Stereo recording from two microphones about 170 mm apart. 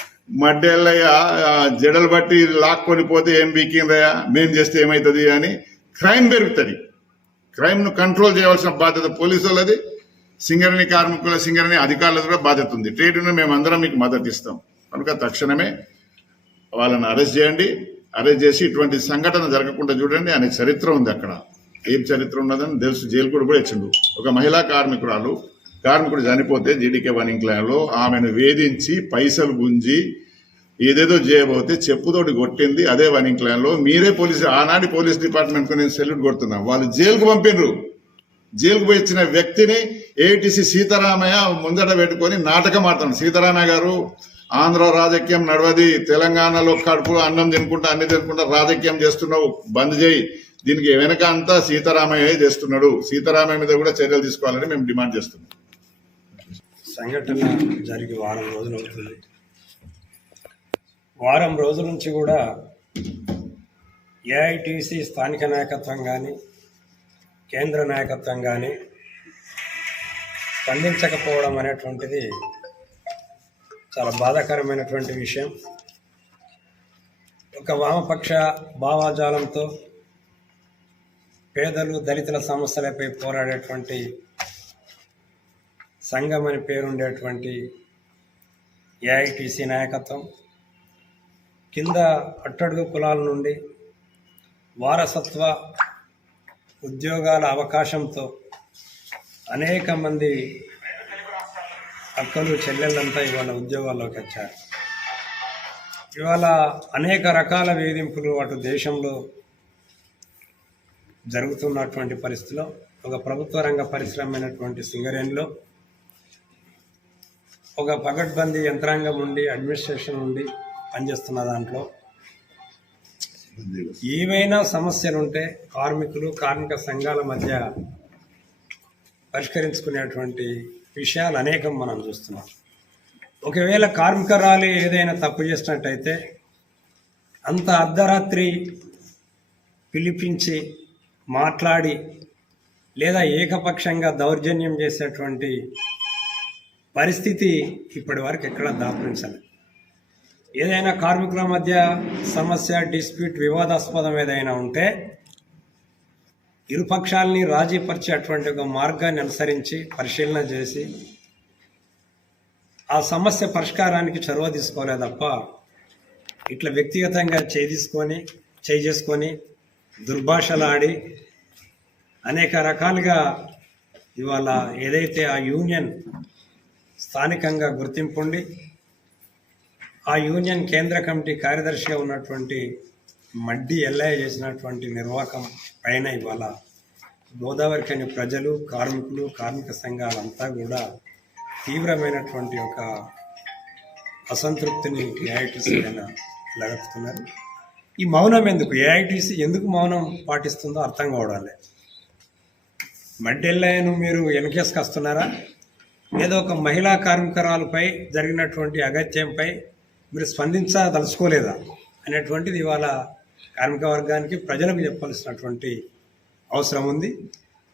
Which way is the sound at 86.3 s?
5° right (ahead or behind).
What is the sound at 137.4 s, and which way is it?
A man's voice, 10° right (ahead or behind).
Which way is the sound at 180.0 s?
5° right (ahead or behind).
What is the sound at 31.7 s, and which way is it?
A man's voice, 30° right (ahead or behind).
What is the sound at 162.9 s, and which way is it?
A man's voice, centre (ahead or behind).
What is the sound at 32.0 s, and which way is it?
A man's voice, 5° right (ahead or behind).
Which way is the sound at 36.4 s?
25° right (ahead or behind).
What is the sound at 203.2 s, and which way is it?
A man's voice, centre (ahead or behind).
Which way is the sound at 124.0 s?
5° right (ahead or behind).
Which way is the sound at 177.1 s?
5° right (ahead or behind).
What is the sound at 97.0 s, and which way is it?
A man's voice, 5° right (ahead or behind).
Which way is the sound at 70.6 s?
5° left (ahead or behind).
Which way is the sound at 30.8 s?
5° right (ahead or behind).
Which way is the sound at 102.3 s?
Centre (ahead or behind).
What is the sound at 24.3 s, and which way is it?
A man's voice, centre (ahead or behind).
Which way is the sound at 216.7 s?
Centre (ahead or behind).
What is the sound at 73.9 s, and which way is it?
Speech, centre (ahead or behind).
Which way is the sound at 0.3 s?
5° right (ahead or behind).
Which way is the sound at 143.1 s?
5° right (ahead or behind).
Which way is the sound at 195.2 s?
55° right (ahead or behind).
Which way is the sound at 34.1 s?
5° right (ahead or behind).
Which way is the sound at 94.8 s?
5° right (ahead or behind).